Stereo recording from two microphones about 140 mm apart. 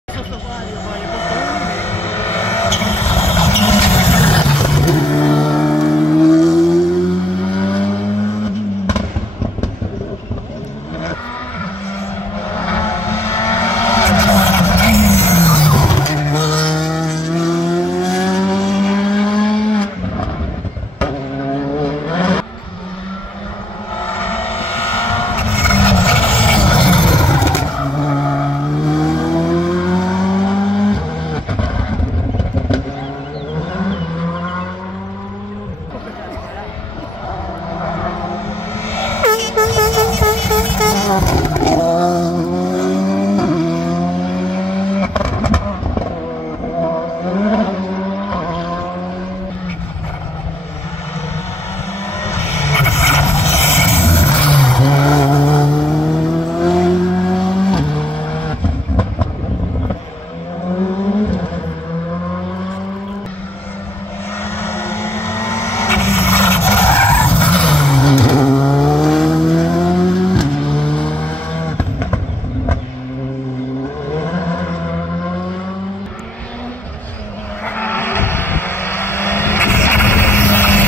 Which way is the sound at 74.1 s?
15° left (ahead or behind).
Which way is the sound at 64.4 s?
15° left (ahead or behind).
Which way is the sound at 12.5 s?
15° left (ahead or behind).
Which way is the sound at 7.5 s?
40° left (ahead or behind).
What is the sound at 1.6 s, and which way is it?
Vehicle, 15° left (ahead or behind).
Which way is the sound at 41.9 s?
5° left (ahead or behind).